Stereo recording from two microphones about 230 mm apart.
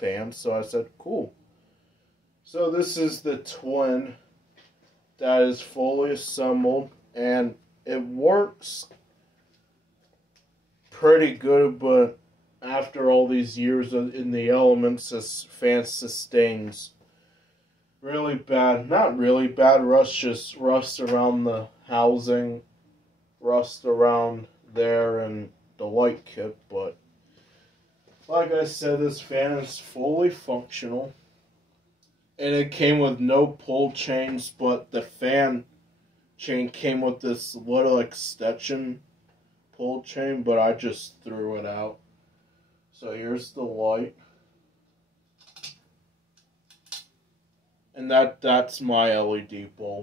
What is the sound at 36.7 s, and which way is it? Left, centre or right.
Speech, right.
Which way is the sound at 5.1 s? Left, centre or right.
Left.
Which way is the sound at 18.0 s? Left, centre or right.
Left.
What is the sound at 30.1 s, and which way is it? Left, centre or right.
Speech, right.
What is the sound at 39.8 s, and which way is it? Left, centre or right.
Speech, right.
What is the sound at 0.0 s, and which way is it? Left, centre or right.
Speech, centre.